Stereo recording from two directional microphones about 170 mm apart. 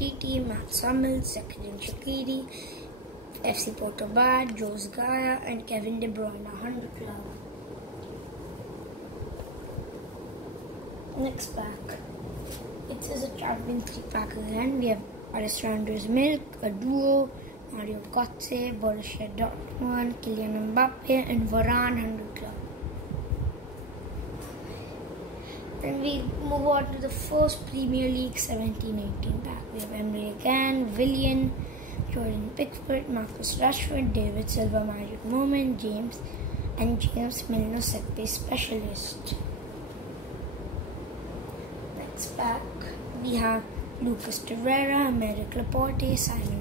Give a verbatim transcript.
Matt Summel, Zakarin Shaqiri, F C Porto Bad, Jose Gaya and Kevin De Bruyne, one hundred club. Next pack. It is a Champions League pack again. We have Alessandro's Milk, a duo, Mario Götze, Borussia Dortmund, Kylian Mbappe and Varane, one hundred club. Then we move on to the first Premier League seventeen eighteen pack. We have Emery again, Willian, Jordan Pickford, Marcus Rashford, David Silva, Magic Moment, James and James Milner, set piece specialist. Next pack, we have Lucas Torreira, Aymeric Laporte, Simon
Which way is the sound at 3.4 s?
65° right (ahead or behind).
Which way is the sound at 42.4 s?
55° right (ahead or behind).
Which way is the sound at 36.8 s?
50° right (ahead or behind).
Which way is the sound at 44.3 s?
50° right (ahead or behind).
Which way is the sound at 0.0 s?
65° right (ahead or behind).